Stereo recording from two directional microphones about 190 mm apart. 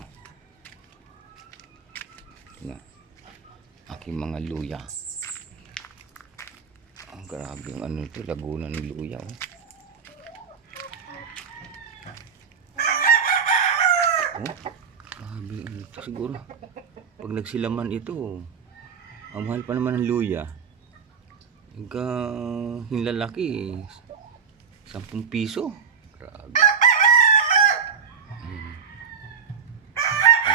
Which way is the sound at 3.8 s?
5° left (ahead or behind).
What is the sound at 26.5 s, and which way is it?
Chicken, 40° left (ahead or behind).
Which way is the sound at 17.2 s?
5° right (ahead or behind).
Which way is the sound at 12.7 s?
50° left (ahead or behind).